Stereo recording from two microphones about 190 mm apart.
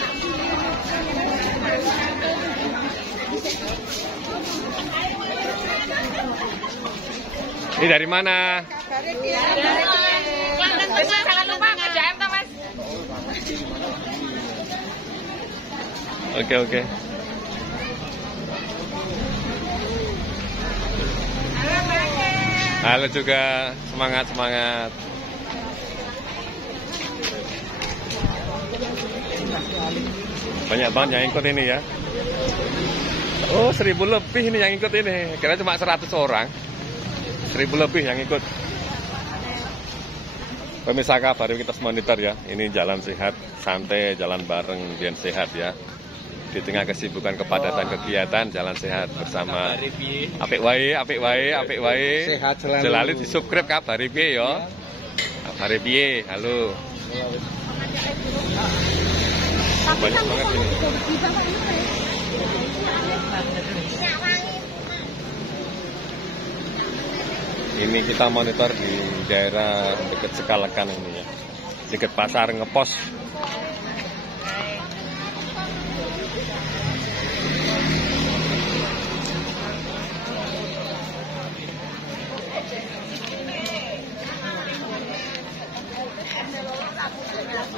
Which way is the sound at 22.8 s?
Centre (ahead or behind).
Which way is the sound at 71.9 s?
10° right (ahead or behind).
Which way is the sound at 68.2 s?
20° right (ahead or behind).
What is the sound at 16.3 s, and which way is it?
Speech, centre (ahead or behind).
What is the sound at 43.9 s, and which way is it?
Speech, 10° right (ahead or behind).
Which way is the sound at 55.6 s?
Centre (ahead or behind).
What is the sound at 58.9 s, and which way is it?
Music, 65° left (ahead or behind).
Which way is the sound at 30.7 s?
5° right (ahead or behind).